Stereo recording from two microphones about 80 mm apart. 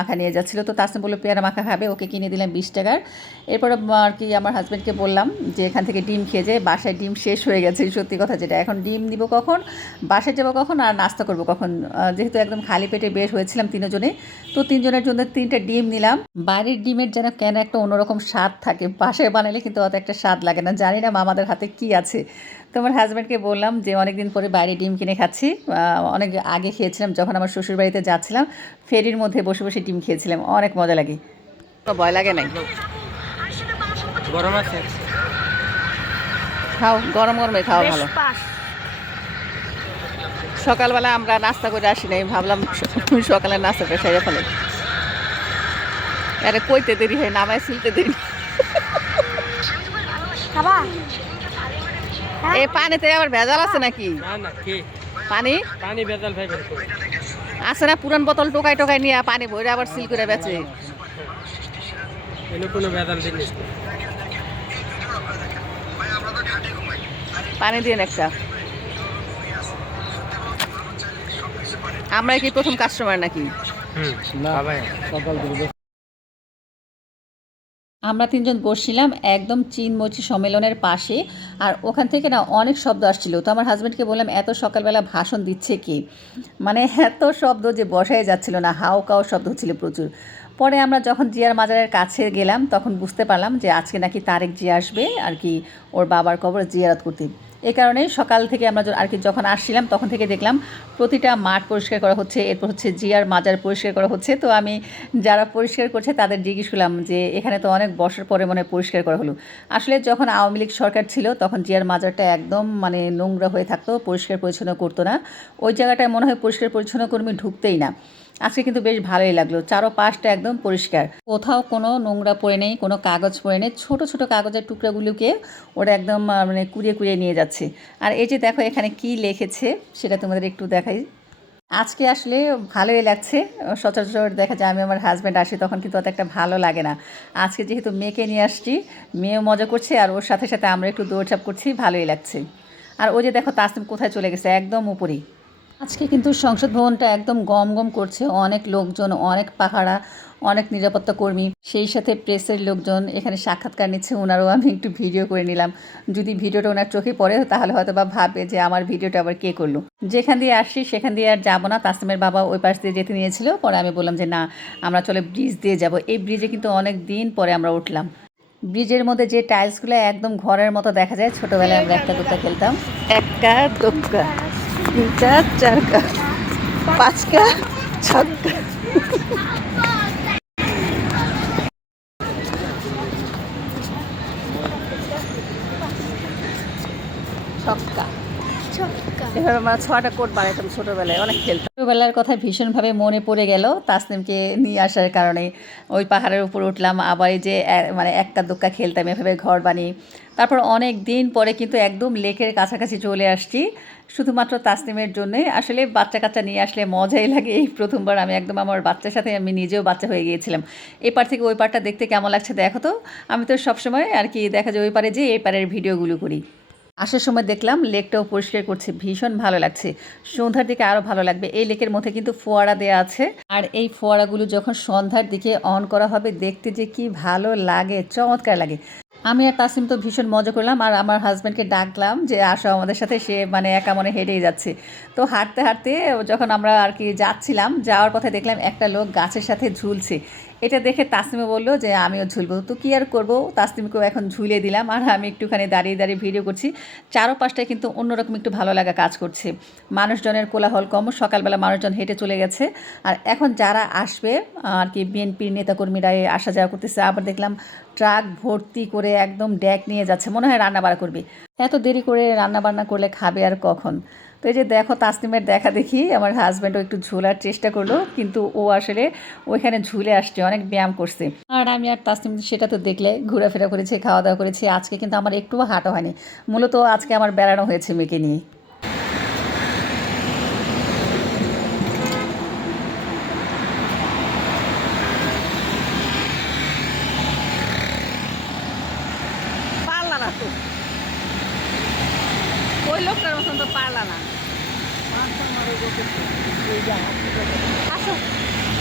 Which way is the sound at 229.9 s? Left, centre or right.
Left.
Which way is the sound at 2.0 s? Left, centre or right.
Left.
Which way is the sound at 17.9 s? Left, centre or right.
Left.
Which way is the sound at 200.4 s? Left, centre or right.
Centre.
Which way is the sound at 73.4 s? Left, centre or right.
Left.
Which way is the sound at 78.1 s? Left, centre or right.
Left.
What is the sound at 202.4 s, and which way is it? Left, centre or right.
A woman's voice, left.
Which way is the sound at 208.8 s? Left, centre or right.
Left.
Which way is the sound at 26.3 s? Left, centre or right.
Left.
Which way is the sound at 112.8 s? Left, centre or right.
Left.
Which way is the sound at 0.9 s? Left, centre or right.
Left.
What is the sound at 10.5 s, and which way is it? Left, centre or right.
A woman's voice, left.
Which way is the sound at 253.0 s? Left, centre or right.
Left.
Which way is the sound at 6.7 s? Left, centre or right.
Left.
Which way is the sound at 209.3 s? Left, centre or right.
Centre.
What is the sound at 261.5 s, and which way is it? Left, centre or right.
A woman's voice, left.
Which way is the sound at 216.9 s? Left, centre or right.
Left.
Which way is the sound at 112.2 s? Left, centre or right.
Left.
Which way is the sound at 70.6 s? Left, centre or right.
Centre.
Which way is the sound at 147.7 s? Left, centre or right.
Left.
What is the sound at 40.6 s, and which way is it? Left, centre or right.
Speech, centre.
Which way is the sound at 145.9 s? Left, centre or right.
Left.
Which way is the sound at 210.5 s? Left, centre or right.
Centre.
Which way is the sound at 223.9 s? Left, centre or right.
Left.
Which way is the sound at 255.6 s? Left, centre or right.
Left.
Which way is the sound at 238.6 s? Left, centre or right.
Left.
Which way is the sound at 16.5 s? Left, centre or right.
Left.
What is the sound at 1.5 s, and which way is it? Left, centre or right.
A woman's voice, centre.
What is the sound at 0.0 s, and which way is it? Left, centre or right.
Speech, left.